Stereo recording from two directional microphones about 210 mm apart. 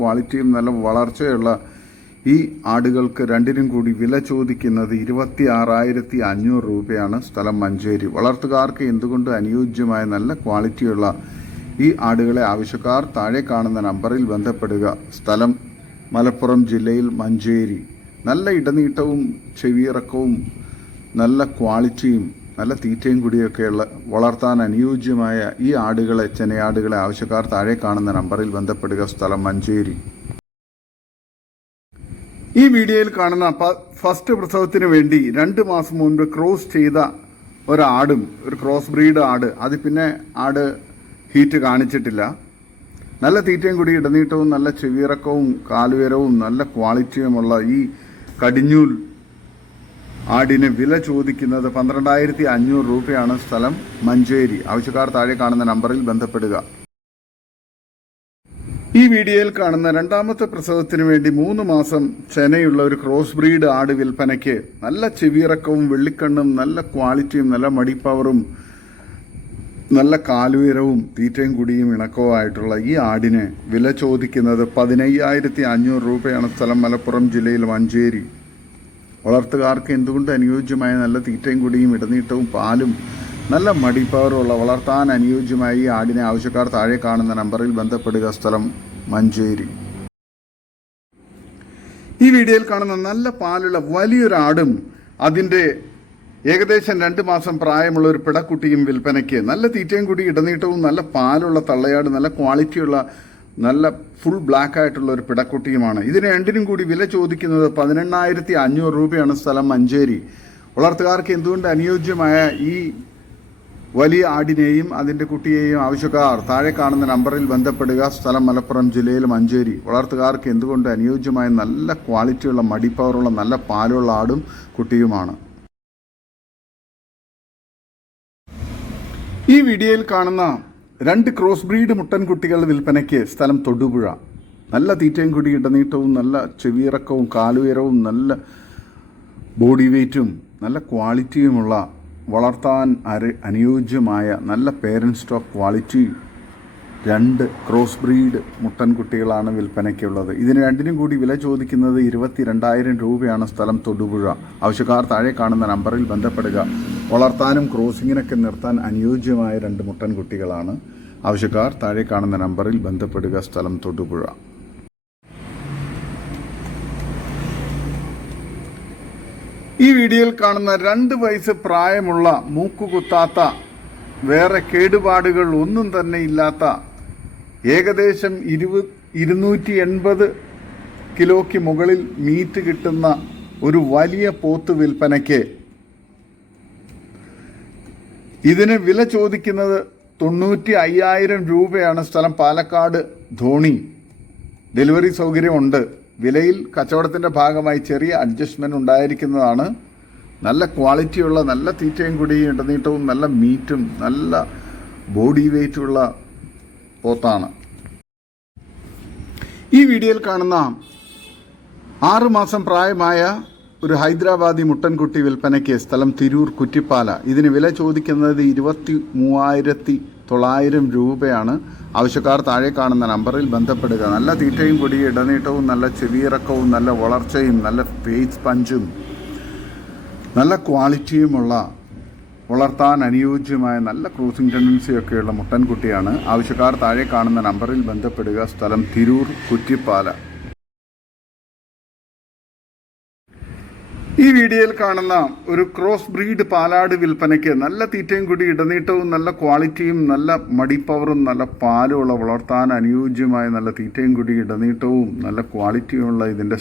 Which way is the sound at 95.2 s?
Centre (ahead or behind).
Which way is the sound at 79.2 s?
10° left (ahead or behind).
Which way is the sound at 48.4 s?
Centre (ahead or behind).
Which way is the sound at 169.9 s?
10° left (ahead or behind).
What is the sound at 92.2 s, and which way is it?
Speech, 15° left (ahead or behind).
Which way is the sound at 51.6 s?
15° left (ahead or behind).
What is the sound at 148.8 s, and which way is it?
A man's voice, 5° left (ahead or behind).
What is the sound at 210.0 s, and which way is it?
A man's voice, 5° left (ahead or behind).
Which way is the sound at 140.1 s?
10° left (ahead or behind).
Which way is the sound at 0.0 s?
5° left (ahead or behind).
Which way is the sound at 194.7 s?
Centre (ahead or behind).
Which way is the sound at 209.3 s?
10° left (ahead or behind).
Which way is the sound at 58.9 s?
15° left (ahead or behind).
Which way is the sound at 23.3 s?
Centre (ahead or behind).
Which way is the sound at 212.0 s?
5° left (ahead or behind).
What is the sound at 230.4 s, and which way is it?
A man's voice, 5° left (ahead or behind).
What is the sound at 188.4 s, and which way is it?
A man's voice, centre (ahead or behind).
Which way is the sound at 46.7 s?
5° left (ahead or behind).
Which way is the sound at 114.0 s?
5° left (ahead or behind).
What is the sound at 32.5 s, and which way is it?
Speech, 10° left (ahead or behind).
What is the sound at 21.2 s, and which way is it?
Speech, centre (ahead or behind).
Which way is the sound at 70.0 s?
5° left (ahead or behind).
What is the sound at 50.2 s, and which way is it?
A man's voice, 10° left (ahead or behind).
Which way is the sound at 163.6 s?
10° left (ahead or behind).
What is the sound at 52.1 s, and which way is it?
A man's voice, centre (ahead or behind).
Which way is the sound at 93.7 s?
15° left (ahead or behind).